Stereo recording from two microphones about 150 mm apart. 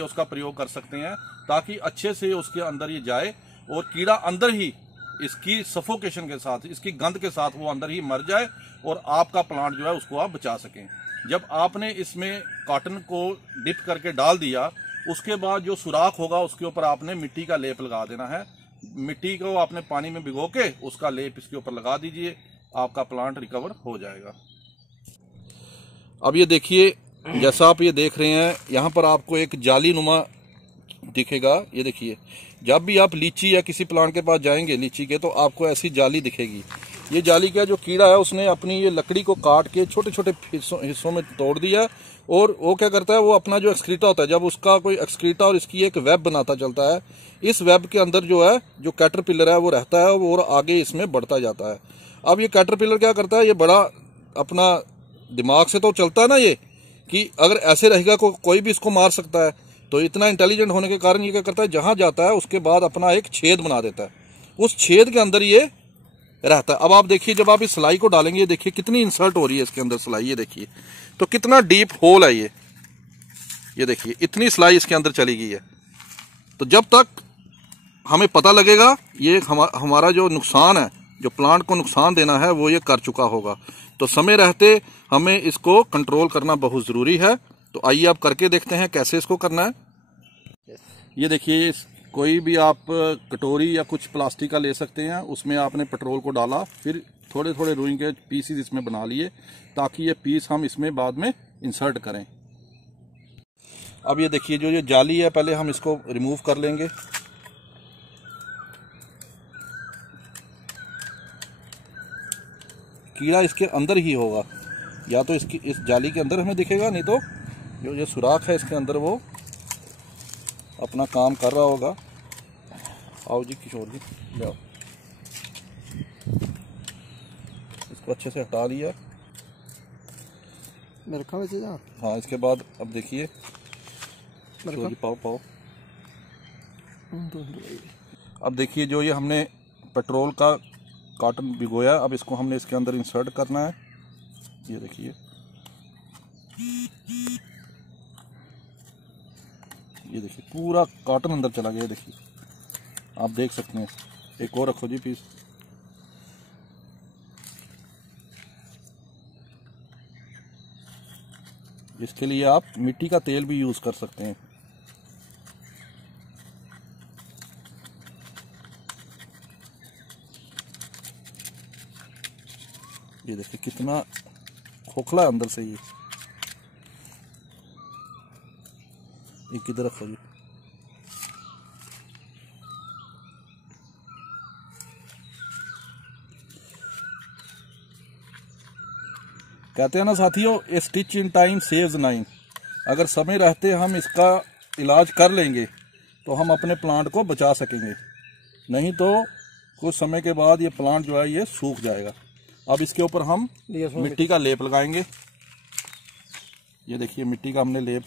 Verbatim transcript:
उसका प्रयोग कर सकते हैं ताकि अच्छे से उसके अंदर ये जाए और कीड़ा अंदर ही इसकी सफोकेशन के साथ, इसकी गंध के साथ वो अंदर ही मर जाए और आपका प्लांट जो है उसको आप बचा सकें। जब आपने इसमें कॉटन को डिप करके डाल दिया, उसके बाद जो सुराख होगा उसके ऊपर आपने मिट्टी का लेप लगा देना है। मिट्टी को आपने पानी में भिगो के उसका लेप इसके ऊपर लगा दीजिए, आपका प्लांट रिकवर हो जाएगा। अब ये देखिए, जैसा आप ये देख रहे हैं, यहाँ पर आपको एक जाली नुमा दिखेगा। ये देखिए, जब भी आप लीची या किसी प्लांट के पास जाएंगे लीची के, तो आपको ऐसी जाली दिखेगी। ये जाली क्या, जो कीड़ा है उसने अपनी ये लकड़ी को काट के छोटे छोटे हिस्सों में तोड़ दिया और वो क्या करता है, वो अपना जो एक्सक्रीटा होता है, जब उसका कोई एक्सक्रीटा और इसकी एक वेब बनाता चलता है, इस वेब के अंदर जो है जो कैटरपिलर है वो रहता है और आगे इसमें बढ़ता जाता है। अब ये कैटरपिलर क्या करता है, ये बड़ा अपना दिमाग से तो चलता है ना ये, कि अगर ऐसे रहेगा को, कोई भी इसको मार सकता है, तो इतना इंटेलिजेंट होने के कारण ये क्या करता है, जहां जाता है उसके बाद अपना एक छेद बना देता है, उस छेद के अंदर ये रहता है। अब आप देखिए, जब आप इस सिलाई को डालेंगे, ये देखिए कितनी इंसर्ट हो रही है इसके अंदर सिलाई, ये देखिए तो कितना डीप होल है ये ये देखिए इतनी सिलाई इसके अंदर चली गई है। तो जब तक हमें पता लगेगा ये हमारा जो नुकसान है, जो प्लांट को नुकसान देना है, वो ये कर चुका होगा। तो समय रहते हमें इसको कंट्रोल करना बहुत जरूरी है। तो आइए आप करके देखते हैं कैसे इसको करना है। ये देखिए, कोई भी आप कटोरी या कुछ प्लास्टिक का ले सकते हैं, उसमें आपने पेट्रोल को डाला, फिर थोड़े थोड़े रुई के पीसीस इसमें बना लिए ताकि ये पीस हम इसमें बाद में इंसर्ट करें। अब ये देखिए, जो ये जाली है पहले हम इसको रिमूव कर लेंगे। कीड़ा इसके अंदर ही होगा, या तो इसकी इस जाली के अंदर हमें दिखेगा, नहीं तो जो ये सुराख है इसके अंदर वो अपना काम कर रहा होगा। आओ जी किशोर जी, ले आओ, इसको अच्छे से हटा लिया मेरे खा वैसे जा। हाँ, इसके बाद अब देखिए, किशोर जी पाओ पाओ। अब देखिए, जो ये हमने पेट्रोल का कॉटन भिगोया, अब इसको हमने इसके अंदर इंसर्ट करना है। ये देखिए, ये देखिए पूरा कॉटन अंदर चला गया। देखिए, आप देख सकते हैं। एक और रखो जी पीस। इसके लिए आप मिट्टी का तेल भी यूज कर सकते हैं। ये देखिए कितना खोखला है अंदर से। ये ये किधर रखो जी। कहते हैं ना साथियों, ए stitch in time saves nine. अगर समय रहते हम इसका इलाज कर लेंगे तो हम अपने प्लांट को बचा सकेंगे, नहीं तो कुछ समय के बाद ये प्लांट जो है ये सूख जाएगा। अब इसके ऊपर हम मिट्टी का लेप लगाएंगे। ये देखिए, मिट्टी का हमने लेप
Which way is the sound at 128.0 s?
35° left (ahead or behind).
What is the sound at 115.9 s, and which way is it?
Speech, 50° left (ahead or behind).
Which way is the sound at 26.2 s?
35° left (ahead or behind).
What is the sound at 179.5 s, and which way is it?
Speech, 45° left (ahead or behind).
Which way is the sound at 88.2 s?
10° left (ahead or behind).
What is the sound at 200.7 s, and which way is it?
Speech, 45° left (ahead or behind).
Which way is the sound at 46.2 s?
40° left (ahead or behind).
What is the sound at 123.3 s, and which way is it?
Speech, 35° left (ahead or behind).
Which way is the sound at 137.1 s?
25° left (ahead or behind).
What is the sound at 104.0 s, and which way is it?
Speech, 50° left (ahead or behind).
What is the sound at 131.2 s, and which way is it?
Speech, 30° left (ahead or behind).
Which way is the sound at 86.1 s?
25° left (ahead or behind).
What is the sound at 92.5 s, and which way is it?
Speech, 25° right (ahead or behind).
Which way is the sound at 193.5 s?
50° left (ahead or behind).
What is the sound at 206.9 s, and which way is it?
Speech, 40° left (ahead or behind).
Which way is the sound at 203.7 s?
20° left (ahead or behind).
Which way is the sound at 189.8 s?
45° left (ahead or behind).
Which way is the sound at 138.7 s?
25° left (ahead or behind).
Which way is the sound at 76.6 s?
20° left (ahead or behind).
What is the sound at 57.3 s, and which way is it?
Speech, 45° left (ahead or behind).